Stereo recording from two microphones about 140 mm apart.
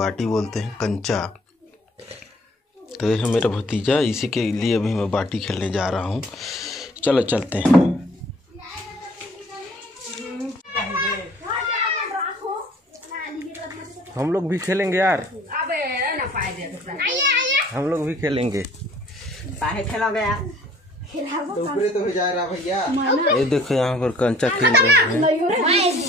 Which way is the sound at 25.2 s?
55° right (ahead or behind).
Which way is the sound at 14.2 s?
20° right (ahead or behind).